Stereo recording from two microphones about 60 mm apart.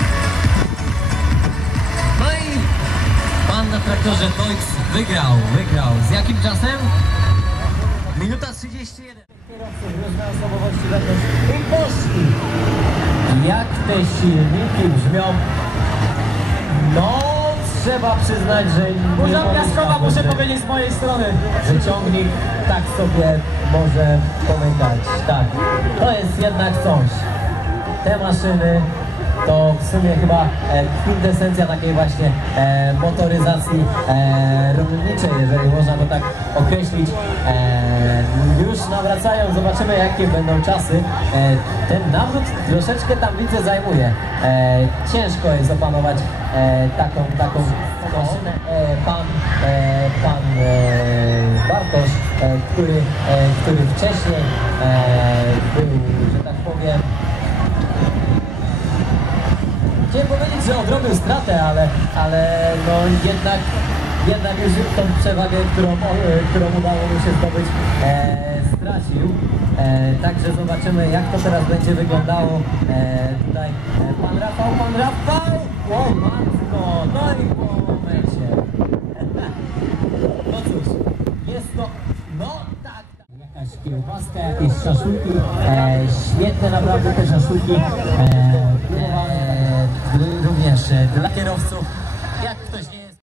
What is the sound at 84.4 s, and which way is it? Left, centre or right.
Speech, right.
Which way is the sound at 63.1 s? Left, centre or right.
Right.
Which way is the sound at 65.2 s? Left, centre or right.
Right.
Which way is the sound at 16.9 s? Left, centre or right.
Right.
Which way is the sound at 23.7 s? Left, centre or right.
Right.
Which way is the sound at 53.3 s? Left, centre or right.
Right.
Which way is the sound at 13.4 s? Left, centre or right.
Right.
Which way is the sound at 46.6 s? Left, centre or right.
Right.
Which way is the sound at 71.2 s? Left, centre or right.
Centre.